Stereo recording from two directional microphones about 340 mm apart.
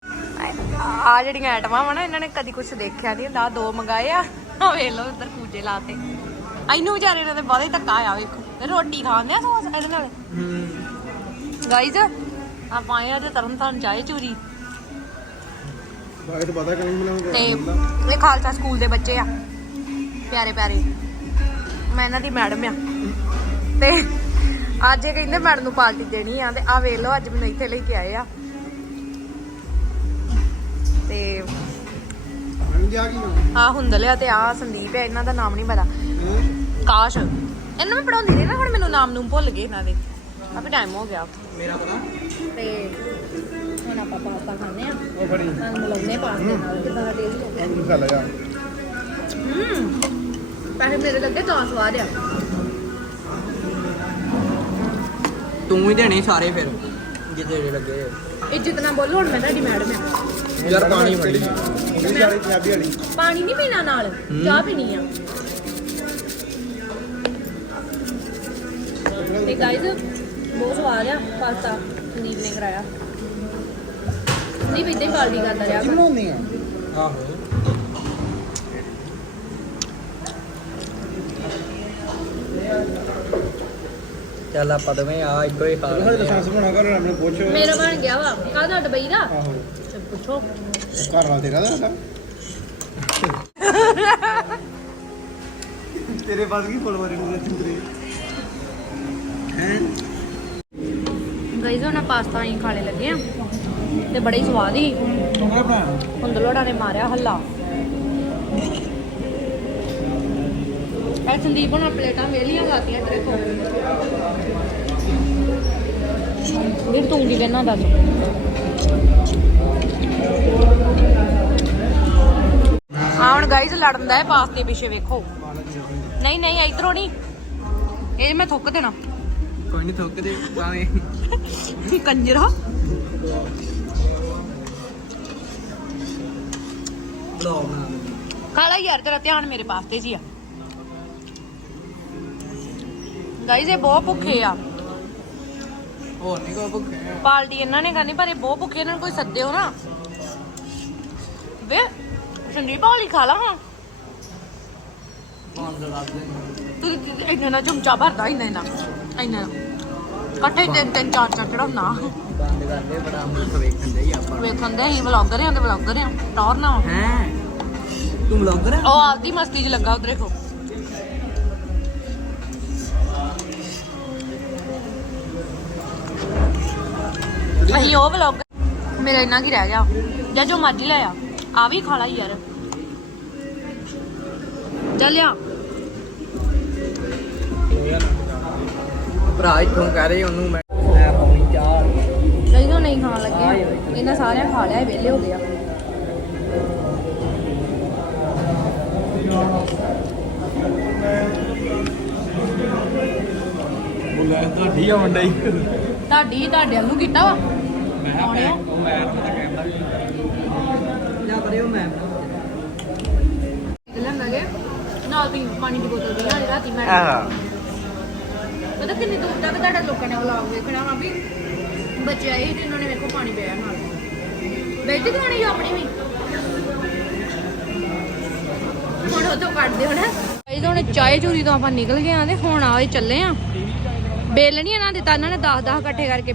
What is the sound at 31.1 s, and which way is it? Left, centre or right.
Speech, centre.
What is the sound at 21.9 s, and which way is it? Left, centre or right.
Speech, centre.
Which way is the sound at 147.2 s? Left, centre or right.
Centre.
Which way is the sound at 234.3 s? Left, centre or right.
Centre.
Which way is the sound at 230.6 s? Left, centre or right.
Centre.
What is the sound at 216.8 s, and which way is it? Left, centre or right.
Speech, centre.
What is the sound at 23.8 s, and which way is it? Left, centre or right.
Speech, centre.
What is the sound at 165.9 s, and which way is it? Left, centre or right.
A woman's voice, centre.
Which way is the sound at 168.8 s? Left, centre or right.
Centre.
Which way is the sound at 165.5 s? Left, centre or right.
Centre.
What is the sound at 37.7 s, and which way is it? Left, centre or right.
Speech, centre.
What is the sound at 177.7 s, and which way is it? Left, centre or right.
A woman's voice, centre.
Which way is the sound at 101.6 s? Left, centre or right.
Centre.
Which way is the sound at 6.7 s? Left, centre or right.
Centre.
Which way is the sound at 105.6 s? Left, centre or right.
Right.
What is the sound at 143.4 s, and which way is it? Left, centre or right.
Speech, left.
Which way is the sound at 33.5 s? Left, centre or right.
Centre.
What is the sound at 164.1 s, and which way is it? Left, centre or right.
A man's voice, centre.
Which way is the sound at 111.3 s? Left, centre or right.
Left.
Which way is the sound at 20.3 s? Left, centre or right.
Centre.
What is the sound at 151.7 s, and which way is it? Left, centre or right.
A man's voice, centre.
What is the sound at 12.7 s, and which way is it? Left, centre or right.
Speech, centre.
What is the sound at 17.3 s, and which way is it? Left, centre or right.
Speech, centre.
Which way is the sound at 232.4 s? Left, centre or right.
Centre.